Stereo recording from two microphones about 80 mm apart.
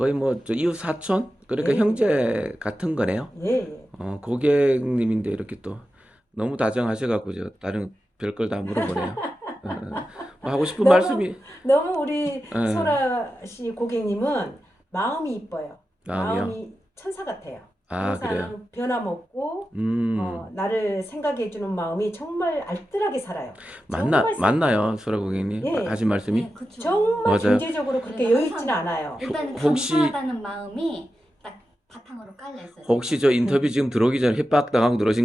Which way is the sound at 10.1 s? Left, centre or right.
Centre.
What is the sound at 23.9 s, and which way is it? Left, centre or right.
Speech, centre.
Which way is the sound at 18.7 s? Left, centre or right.
Left.